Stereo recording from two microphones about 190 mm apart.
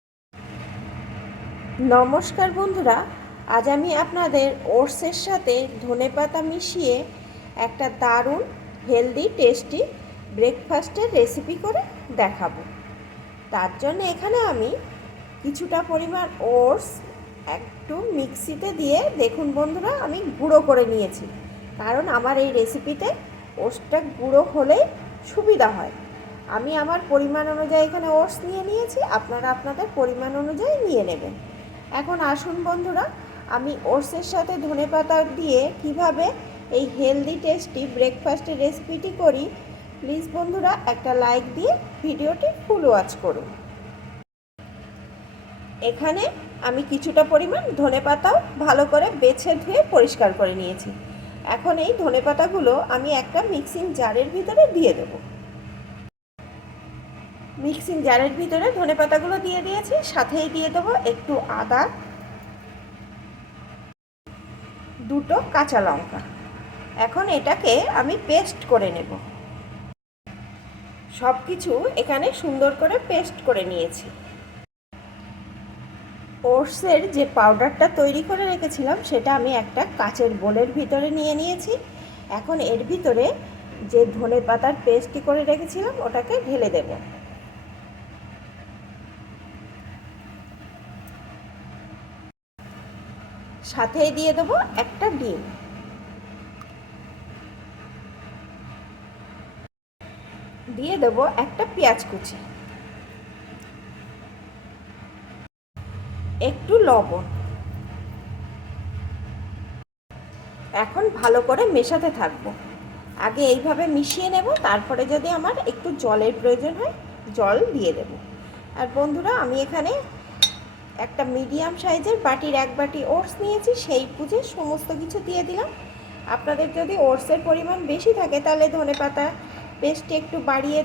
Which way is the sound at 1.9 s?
20° left (ahead or behind).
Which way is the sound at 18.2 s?
15° left (ahead or behind).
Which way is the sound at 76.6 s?
20° left (ahead or behind).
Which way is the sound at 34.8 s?
20° left (ahead or behind).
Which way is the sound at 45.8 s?
20° left (ahead or behind).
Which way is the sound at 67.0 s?
25° left (ahead or behind).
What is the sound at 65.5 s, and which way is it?
A woman's voice, 20° left (ahead or behind).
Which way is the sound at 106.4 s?
25° left (ahead or behind).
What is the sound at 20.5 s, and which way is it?
A woman's voice, 15° left (ahead or behind).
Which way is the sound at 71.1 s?
25° left (ahead or behind).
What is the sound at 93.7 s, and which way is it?
A woman's voice, 25° left (ahead or behind).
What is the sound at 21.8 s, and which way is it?
A woman's voice, 20° left (ahead or behind).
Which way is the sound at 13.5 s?
20° left (ahead or behind).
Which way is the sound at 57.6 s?
20° left (ahead or behind).